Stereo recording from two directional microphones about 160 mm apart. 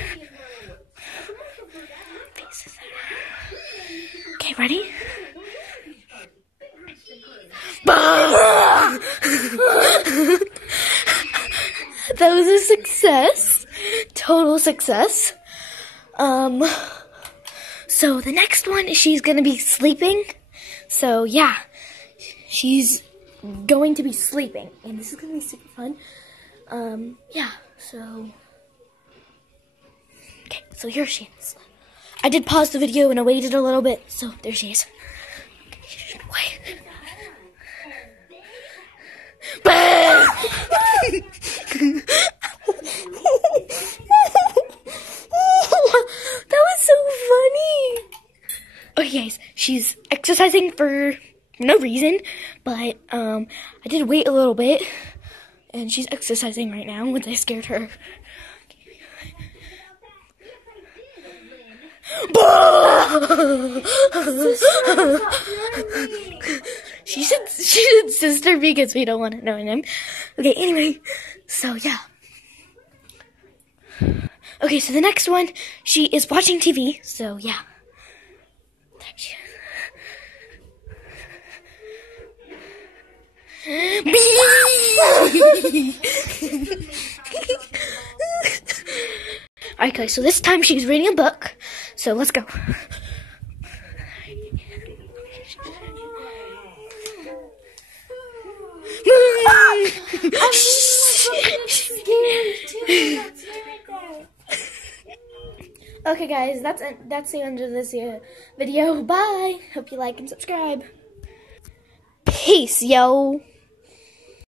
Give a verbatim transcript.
Okay, ready? That was a success. Total success. Um, so the next one, she's gonna be sleeping. So yeah, she's going to be sleeping. And this is gonna be super fun. Um, yeah, so. Okay, so here she is. I did pause the video and I waited a little bit, so there she is. Okay, wait. That was so funny. Okay guys, she's exercising for no reason, but um I did wait a little bit and she's exercising right now once I scared her. She should she should sister because we don't want to know him. Okay, anyway, so yeah. Okay, so the next one, she is watching T V, so yeah. There she is. Okay, so this time she's reading a book, so let's go. Okay guys, that's that's the end of this video. Bye. Hope you like and subscribe. Peace, yo.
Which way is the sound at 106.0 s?
15° right (ahead or behind).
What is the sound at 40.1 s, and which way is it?
Laughter, 15° right (ahead or behind).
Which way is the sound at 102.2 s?
10° right (ahead or behind).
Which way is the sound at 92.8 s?
35° right (ahead or behind).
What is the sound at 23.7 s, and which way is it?
A woman's voice, 20° right (ahead or behind).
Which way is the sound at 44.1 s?
5° right (ahead or behind).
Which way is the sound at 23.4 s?
15° right (ahead or behind).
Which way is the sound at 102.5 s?
Centre (ahead or behind).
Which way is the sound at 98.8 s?
15° left (ahead or behind).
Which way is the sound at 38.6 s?
Centre (ahead or behind).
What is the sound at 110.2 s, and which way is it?
A woman's voice, 50° right (ahead or behind).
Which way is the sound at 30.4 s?
10° right (ahead or behind).